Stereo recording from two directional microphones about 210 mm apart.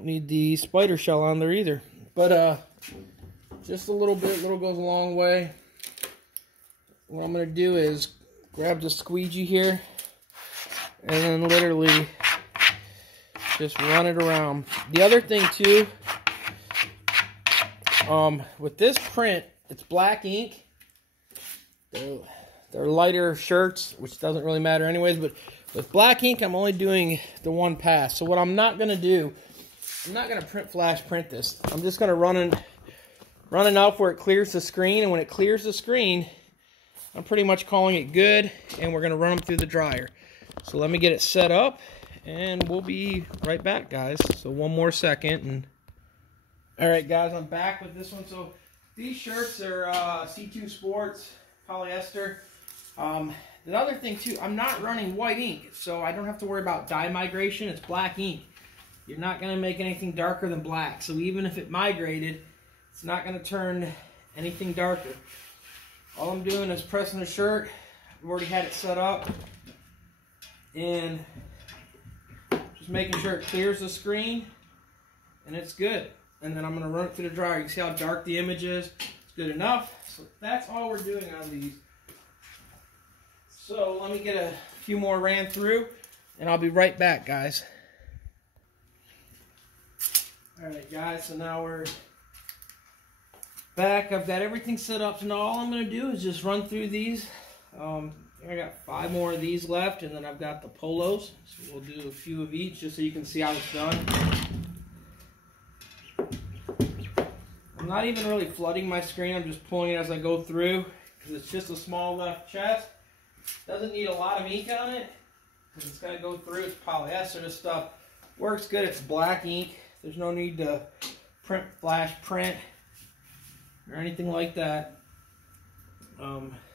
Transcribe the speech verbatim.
need the spider shell on there either. But uh, just a little bit, little goes a long way. What I'm going to do is grab the squeegee here and then literally just run it around. The other thing too, um, with this print, it's black ink. They're, they're lighter shirts, which doesn't really matter anyways, but with black ink, I'm only doing the one pass. So what I'm not going to do, I'm not going to print flash print this. I'm just going to run it, run enough where it clears the screen, and when it clears the screen, I'm pretty much calling it good, and we're going to run them through the dryer. So let me get it set up, and we'll be right back, guys. So one more second. And all right, guys, I'm back with this one. So these shirts are uh, C two Sports polyester. Um, the other thing, too, I'm not running white ink, so I don't have to worry about dye migration. It's black ink. You're not going to make anything darker than black. So even if it migrated, it's not going to turn anything darker. All I'm doing is pressing the shirt. I've already had it set up. And just making sure it clears the screen. And it's good. And then I'm going to run it through the dryer. You can see how dark the image is. It's good enough. So that's all we're doing on these. So let me get a few more ran through. And I'll be right back, guys. Alright, guys. So now we're back. I've got everything set up, so now all I'm going to do is just run through these. Um, I got five more of these left, and then I've got the polos. So we'll do a few of each just so you can see how it's done. I'm not even really flooding my screen. I'm just pulling it as I go through because it's just a small left chest. Doesn't need a lot of ink on it because it's going to go through. It's polyester. This stuff works good. It's black ink. There's no need to print flash print or anything like that. Um,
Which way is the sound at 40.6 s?
35° left (ahead or behind).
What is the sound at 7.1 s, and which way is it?
Speech, 50° right (ahead or behind).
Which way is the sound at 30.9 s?
25° right (ahead or behind).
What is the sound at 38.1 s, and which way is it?
Speech, 40° left (ahead or behind).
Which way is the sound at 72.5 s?
10° left (ahead or behind).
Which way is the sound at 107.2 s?
Centre (ahead or behind).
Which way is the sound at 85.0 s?
25° left (ahead or behind).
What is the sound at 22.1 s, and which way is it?
Speech, 35° right (ahead or behind).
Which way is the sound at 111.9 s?
15° left (ahead or behind).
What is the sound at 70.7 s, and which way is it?
Speech, 10° left (ahead or behind).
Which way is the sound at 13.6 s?
20° right (ahead or behind).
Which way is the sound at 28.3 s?
25° right (ahead or behind).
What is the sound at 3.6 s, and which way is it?
Speech, 45° right (ahead or behind).